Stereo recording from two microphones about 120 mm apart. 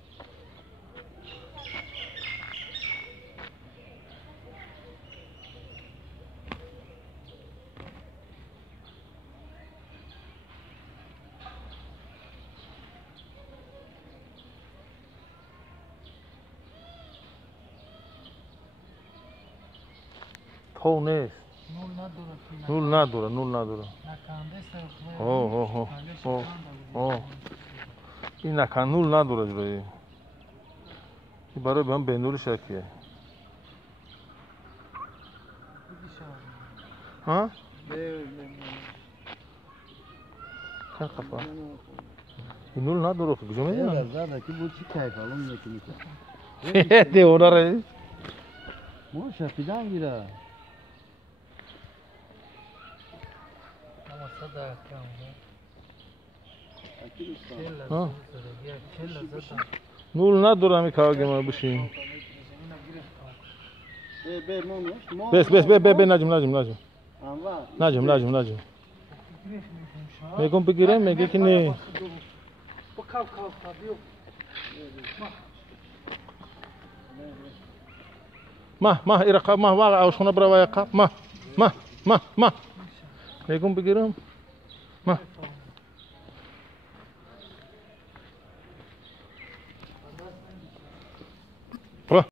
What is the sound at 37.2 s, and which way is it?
Speech, 35° right (ahead or behind).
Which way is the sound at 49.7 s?
45° right (ahead or behind).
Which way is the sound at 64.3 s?
55° right (ahead or behind).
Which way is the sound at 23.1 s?
20° right (ahead or behind).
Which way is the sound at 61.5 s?
30° right (ahead or behind).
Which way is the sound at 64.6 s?
40° right (ahead or behind).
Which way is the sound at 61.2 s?
20° right (ahead or behind).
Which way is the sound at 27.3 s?
20° left (ahead or behind).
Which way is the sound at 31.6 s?
30° right (ahead or behind).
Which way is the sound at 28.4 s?
35° right (ahead or behind).